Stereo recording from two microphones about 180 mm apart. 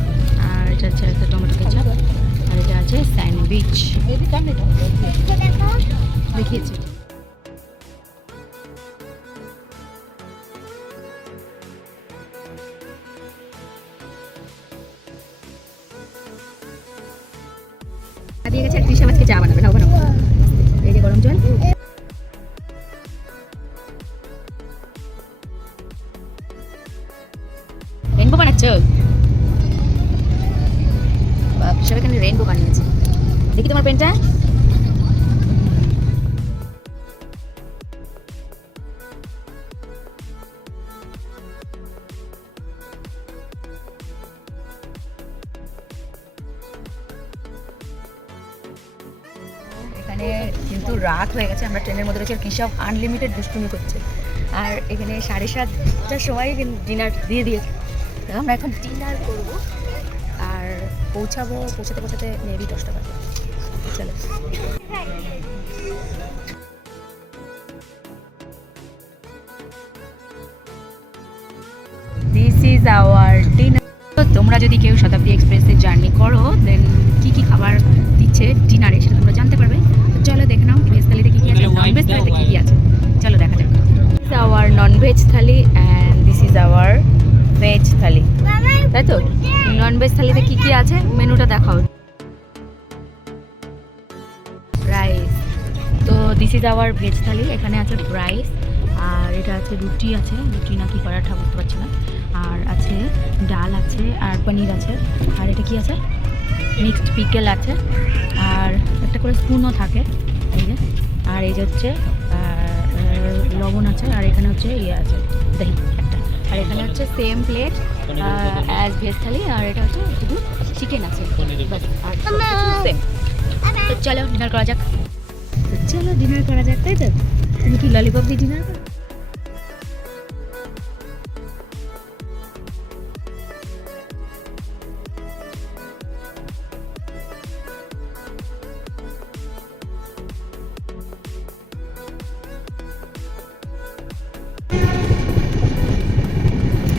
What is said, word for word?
আর এটা আছে আছে টমেটো কেচাপ, আর এটা আছে স্যান্ডউইচ দেখিয়েছি। দিয়ে গেছে তৃষা আজকে চা বানাবে, নাও বানাবো। এই যে গরম জল, রেনবো বানাচ্ছ? তৃষা এখানে রেনবো বানিয়েছে। দেখি তোমার পেনটা। এখানে কিন্তু রাত হয়ে গেছে, আমরা ট্রেনের মধ্যে রয়েছি, আর কৃষক আনলিমিটেড দুষ্টুমি করছে। আর এখানে সাড়ে সাতটার সময় ডিনার দিয়ে দিয়েছে, আমরা এখন ডিনার করব আর পৌঁছাবো, পৌঁছাতে পৌঁছাতে মেবি দশটা বাজে। চলো দিস ইজ আওয়ার ডিনার। তোমরা যদি কেউ শতাব্দী এক্সপ্রেসে জার্নি করো দেন কি কি খাবার দিচ্ছে ডিনারে সেটা তোমরা জানতে পারবে। চলো দেখে নাও ভেজ থালিতে কী কী আছে, ননভেজ থালিতে কী কী আছে, চলো দেখা যাক। This is our non veg thali and this is our veg থালি, তাই তো? ননভেজ থালিতে কী কী আছে মেনুটা দেখাও। রাইস, তো দিস ইজ আওয়ার ভেজ থালি। এখানে আছে রাইস, আর এটা আছে রুটি, আছে রুটি নাকি পরাঠা বুঝতে পারছি না, আর আছে ডাল আছে, আর পনির আছে, আর এটা কি আছে মিক্সড পিকেল আছে, আর একটা করে স্পুনও থাকে এই যে, আর এই যে হচ্ছে লবণ আছে, আর এখানে হচ্ছে ইয়ে আছে দহি একটা, আর এখানে হচ্ছে সেম প্লেট অ্যাজ ভেজ থালি, আর এটা হচ্ছে শুধু চিকেন আছে আর সেম। তো চলো ডিনার করা যাক, তো চলো ডিনার করা যাক, তাই তো? তুমি কি ললিপপ দিয়ে ডিনার করো?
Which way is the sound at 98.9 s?
5° left (ahead or behind).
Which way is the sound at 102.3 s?
Centre (ahead or behind).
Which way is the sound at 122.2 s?
Centre (ahead or behind).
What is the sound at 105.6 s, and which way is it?
Music, 35° left (ahead or behind).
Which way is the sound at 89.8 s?
10° right (ahead or behind).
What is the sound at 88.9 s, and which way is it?
Speech, 20° left (ahead or behind).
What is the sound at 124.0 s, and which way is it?
Speech, centre (ahead or behind).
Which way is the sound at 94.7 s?
5° left (ahead or behind).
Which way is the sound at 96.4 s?
5° left (ahead or behind).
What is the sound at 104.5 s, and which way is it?
Speech, 40° left (ahead or behind).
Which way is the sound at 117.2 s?
10° right (ahead or behind).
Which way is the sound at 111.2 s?
20° left (ahead or behind).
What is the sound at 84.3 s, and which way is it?
Music, 10° right (ahead or behind).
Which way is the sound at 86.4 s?
10° left (ahead or behind).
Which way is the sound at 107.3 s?
5° left (ahead or behind).